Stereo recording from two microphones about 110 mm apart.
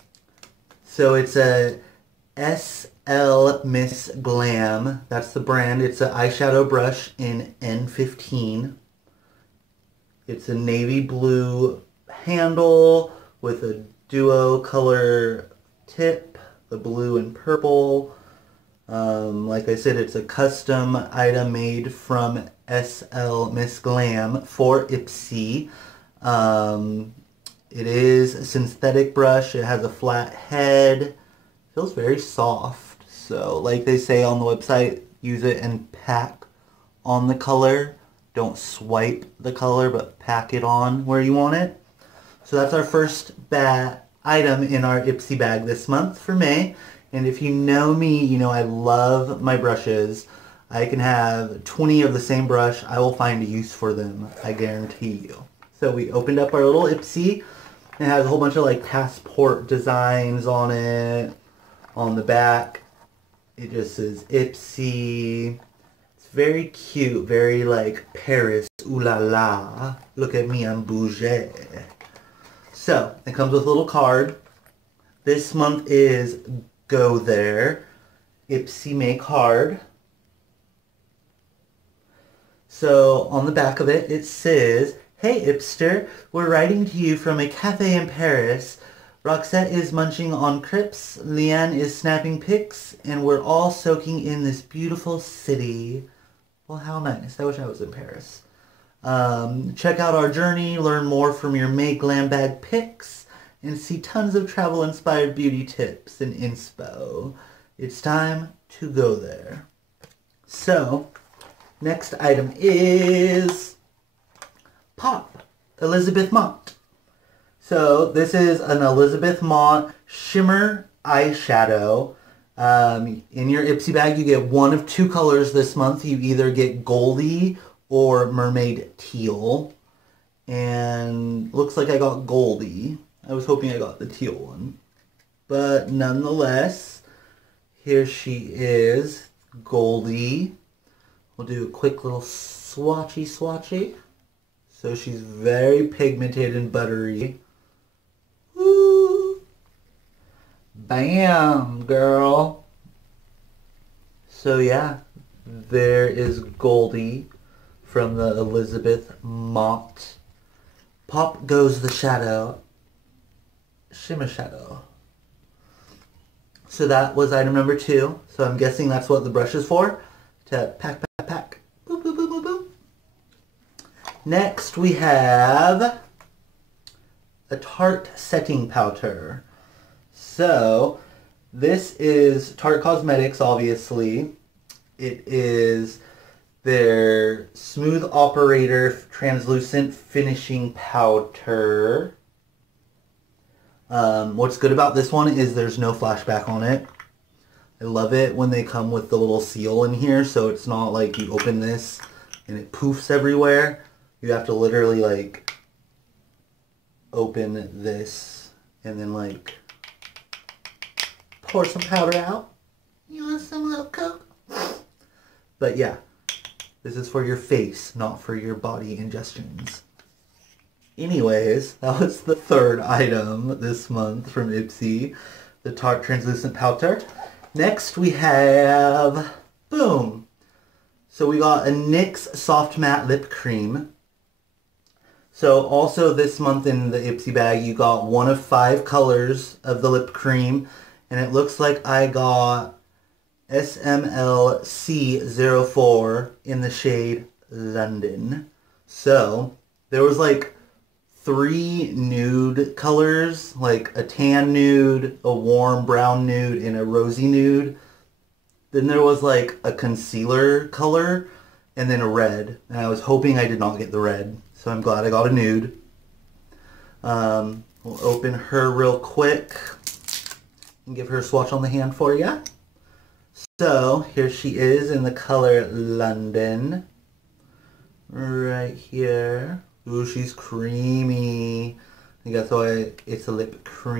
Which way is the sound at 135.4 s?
15° left (ahead or behind).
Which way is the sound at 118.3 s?
25° left (ahead or behind).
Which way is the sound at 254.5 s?
20° left (ahead or behind).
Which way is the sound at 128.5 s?
20° left (ahead or behind).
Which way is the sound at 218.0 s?
5° left (ahead or behind).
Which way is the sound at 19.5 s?
20° left (ahead or behind).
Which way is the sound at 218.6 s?
15° left (ahead or behind).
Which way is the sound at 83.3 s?
20° left (ahead or behind).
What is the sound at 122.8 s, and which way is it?
Speech, 15° left (ahead or behind).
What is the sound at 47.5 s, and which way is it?
Speech, 15° left (ahead or behind).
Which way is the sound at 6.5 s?
Centre (ahead or behind).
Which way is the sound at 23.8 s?
20° left (ahead or behind).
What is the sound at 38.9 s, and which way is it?
Speech, 15° left (ahead or behind).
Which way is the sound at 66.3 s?
25° left (ahead or behind).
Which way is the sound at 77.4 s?
5° left (ahead or behind).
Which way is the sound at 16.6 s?
Centre (ahead or behind).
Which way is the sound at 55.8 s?
Centre (ahead or behind).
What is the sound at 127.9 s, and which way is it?
Speech, centre (ahead or behind).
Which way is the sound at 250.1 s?
20° left (ahead or behind).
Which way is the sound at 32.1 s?
20° left (ahead or behind).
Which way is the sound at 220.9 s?
20° left (ahead or behind).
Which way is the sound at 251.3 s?
10° left (ahead or behind).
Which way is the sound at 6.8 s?
20° left (ahead or behind).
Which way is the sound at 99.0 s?
10° left (ahead or behind).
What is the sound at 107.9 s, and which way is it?
Speech, 15° left (ahead or behind).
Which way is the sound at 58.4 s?
35° left (ahead or behind).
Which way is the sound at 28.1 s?
10° left (ahead or behind).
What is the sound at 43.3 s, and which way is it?
Speech, 15° left (ahead or behind).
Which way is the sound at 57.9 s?
20° left (ahead or behind).